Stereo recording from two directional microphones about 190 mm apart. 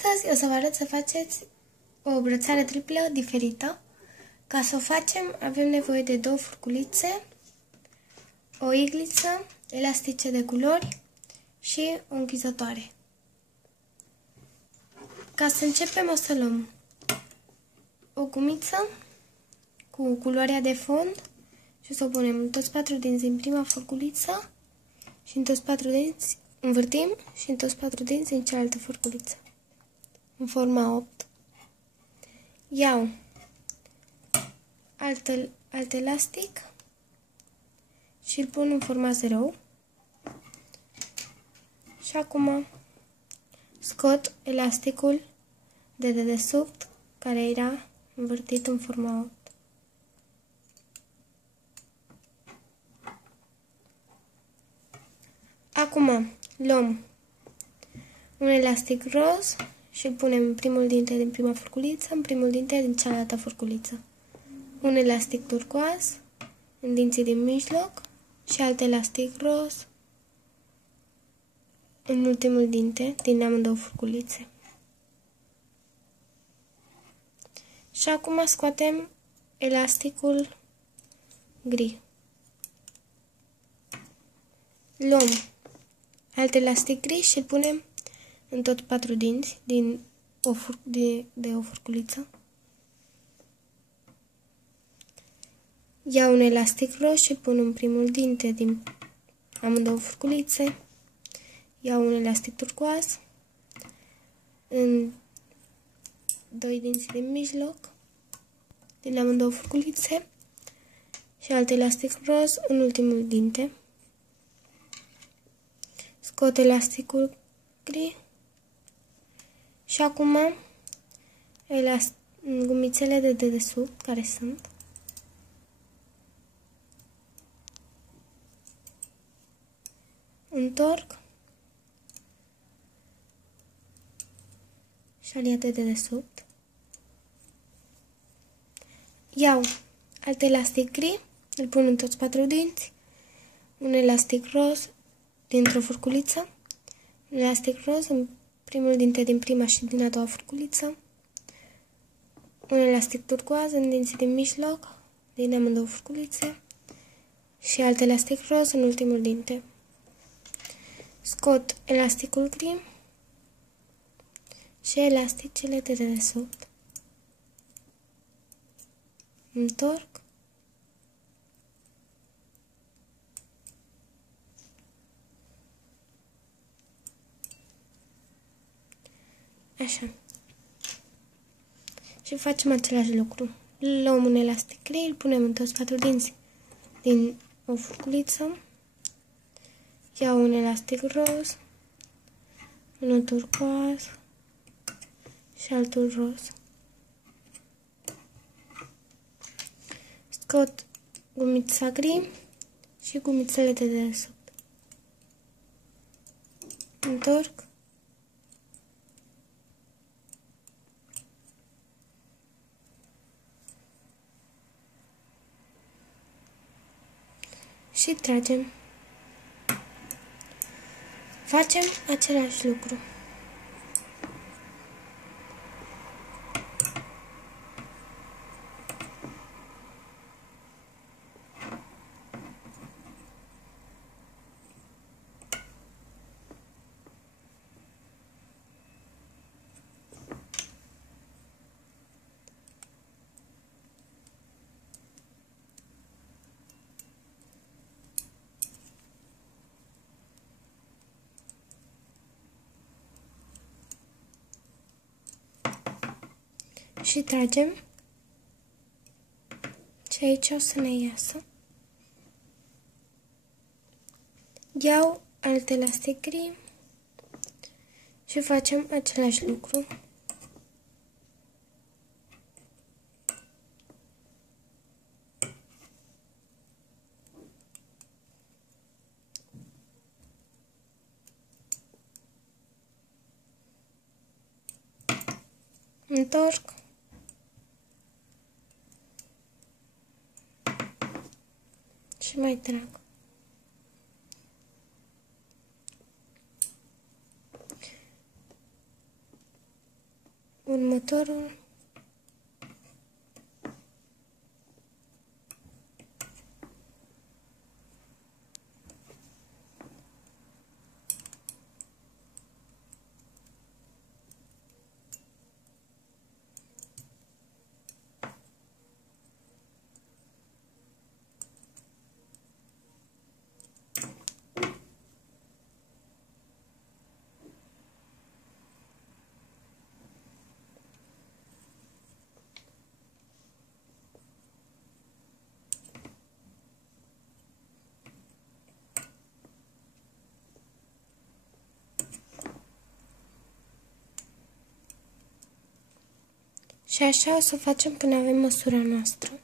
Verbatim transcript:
Astăzi o să vă arăt să faceți o brățară triplă diferită. Ca să o facem avem nevoie de două furculițe, o igliță, elastice de culori și o închizătoare. Ca să începem o să luăm o gumiță cu culoarea de fond și o să o punem în toți patru dinți din prima furculiță și în toți patru dinți învârtim și în toți patru dinți în cealaltă furculiță, în forma opt. Iau alt, alt elastic și îl pun în forma zero. Și acum scot elasticul de dedesubt care era învârtit în forma opt. Acum luăm un elastic roz și îl punem în primul dinte din prima furculiță, în primul dinte din cealaltă furculiță. Un elastic turcoaz în dinții din mijloc și alt elastic roz în ultimul dinte din amândouă furculițe. Și acum scoatem elasticul gri. Luăm alt elastic gri și îl punem în tot patru dinți din o fur de, de o furculiță. Iau un elastic roz și îl pun în primul dinte din amândouă furculițe. Iau un elastic turcoaz în doi dinți din mijloc din amândouă furculițe și alt elastic roz în ultimul dinte. Scot elasticul gri și acum gumițele de dedesubt care sunt. Întorc șalia de dedesubt. Iau alt elastic gri, îl pun în toți patru dinți, un elastic roz dintr-o furculiță, un elastic roz în primul dinte din prima și din a doua furculiță, un elastic turcoaz în dinții din mijloc din amândouă furculițe și alt elastic roz în ultimul dinte. Scot elasticul gri și elasticele de dedesubt. Întorc Așa. Și facem același lucru. Luăm un elastic gri, îl punem în toți patru dinți din o furculiță. Iau un elastic roz, unul turcoaz și altul roz. Scot gumița gri și gumițele de dedesubt. Întorc. Și tragem. Facem același lucru. Și tragem. Și aici o să ne iasă. Iau alt elastic gri și facem același lucru. Întorc. Și mai trag. Următorul. Și așa o să facem până avem măsura noastră.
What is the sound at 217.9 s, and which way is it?
A woman's voice, 45° right (ahead or behind).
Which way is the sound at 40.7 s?
45° right (ahead or behind).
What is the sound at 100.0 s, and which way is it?
Speech, 45° right (ahead or behind).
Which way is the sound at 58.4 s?
40° right (ahead or behind).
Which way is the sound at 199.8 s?
40° right (ahead or behind).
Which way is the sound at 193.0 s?
35° right (ahead or behind).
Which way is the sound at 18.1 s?
35° right (ahead or behind).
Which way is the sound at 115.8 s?
40° right (ahead or behind).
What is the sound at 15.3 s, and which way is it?
Speech, 40° right (ahead or behind).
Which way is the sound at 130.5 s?
40° right (ahead or behind).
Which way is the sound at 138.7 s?
45° right (ahead or behind).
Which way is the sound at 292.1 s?
50° right (ahead or behind).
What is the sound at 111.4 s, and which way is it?
Speech, 40° right (ahead or behind).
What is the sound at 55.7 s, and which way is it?
A woman's voice, 45° right (ahead or behind).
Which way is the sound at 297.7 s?
50° right (ahead or behind).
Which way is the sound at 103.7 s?
45° right (ahead or behind).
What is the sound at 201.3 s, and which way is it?
Speech, 40° right (ahead or behind).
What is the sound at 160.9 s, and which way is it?
Speech, 45° right (ahead or behind).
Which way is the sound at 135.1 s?
45° right (ahead or behind).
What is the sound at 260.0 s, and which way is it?
Speech, 45° right (ahead or behind).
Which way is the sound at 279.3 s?
45° right (ahead or behind).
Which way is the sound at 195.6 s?
40° right (ahead or behind).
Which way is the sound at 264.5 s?
45° right (ahead or behind).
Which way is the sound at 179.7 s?
45° right (ahead or behind).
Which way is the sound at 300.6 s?
45° right (ahead or behind).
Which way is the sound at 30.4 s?
35° right (ahead or behind).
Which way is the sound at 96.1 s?
45° right (ahead or behind).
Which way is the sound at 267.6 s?
45° right (ahead or behind).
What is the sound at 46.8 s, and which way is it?
Speech, 35° right (ahead or behind).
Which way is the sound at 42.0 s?
40° right (ahead or behind).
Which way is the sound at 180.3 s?
45° right (ahead or behind).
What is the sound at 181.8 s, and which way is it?
Speech, 35° right (ahead or behind).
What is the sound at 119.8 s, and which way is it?
Speech, 45° right (ahead or behind).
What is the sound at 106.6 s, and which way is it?
Speech, 40° right (ahead or behind).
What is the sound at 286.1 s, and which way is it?
A woman's voice, 45° right (ahead or behind).